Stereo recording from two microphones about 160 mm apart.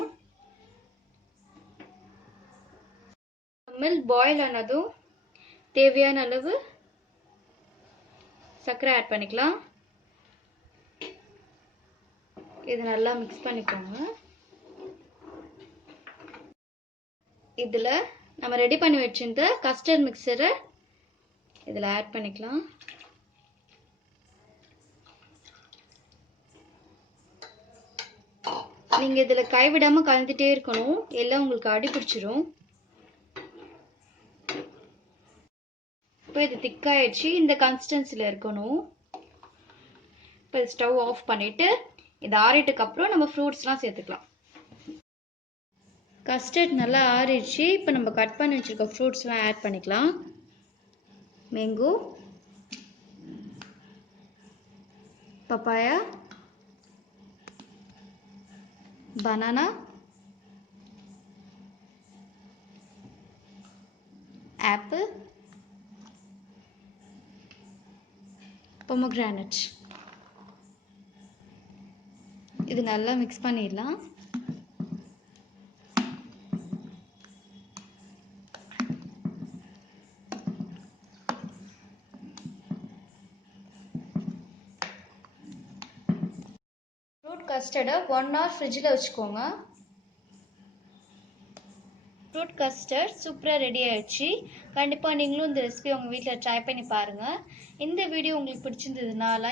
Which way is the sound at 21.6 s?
40° right (ahead or behind).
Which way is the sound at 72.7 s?
35° left (ahead or behind).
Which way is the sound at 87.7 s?
30° left (ahead or behind).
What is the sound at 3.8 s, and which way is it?
A woman's voice, 45° right (ahead or behind).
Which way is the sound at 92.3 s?
45° right (ahead or behind).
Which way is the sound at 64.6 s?
45° left (ahead or behind).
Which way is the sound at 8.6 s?
40° right (ahead or behind).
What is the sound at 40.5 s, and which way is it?
Speech, 45° right (ahead or behind).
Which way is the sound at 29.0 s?
45° right (ahead or behind).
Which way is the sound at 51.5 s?
55° left (ahead or behind).